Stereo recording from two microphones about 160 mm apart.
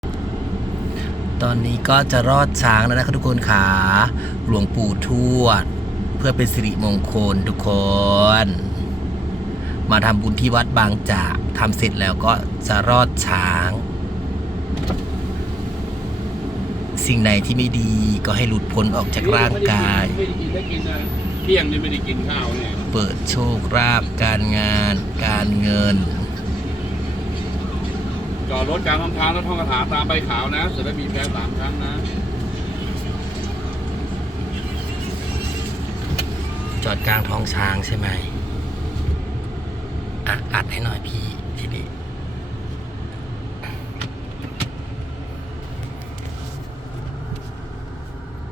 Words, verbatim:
ตอนนี้ก็จะรอดช้างแล้วนะครับทุกคนค่ะหลวงปู่ทวดเพื่อเป็นสิริมงคลทุกคนมาทำบุญที่วัดบางจากทำเสร็จแล้วก็จะรอดช้างสิ่งไหนที่ไม่ดีก็ให้หลุดพ้นออกจากร่างกายเที่ยงนี่ไม่ได้กินข้าวเนี่ยเปิดโชคลาภการงานการเงินจอดรถกลางลำธารแล้วท่องคาถาตามใบขาวนะเสร็จแล้วมีแพ้สามครั้งนะจอดกลางท้องช้างใช่ไหมอ่ะอัดให้หน่อยพี่ทีนี้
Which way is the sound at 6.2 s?
15° left (ahead or behind).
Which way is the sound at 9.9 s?
10° left (ahead or behind).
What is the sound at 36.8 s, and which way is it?
Speech, 20° left (ahead or behind).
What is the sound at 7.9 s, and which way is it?
Speech, 15° left (ahead or behind).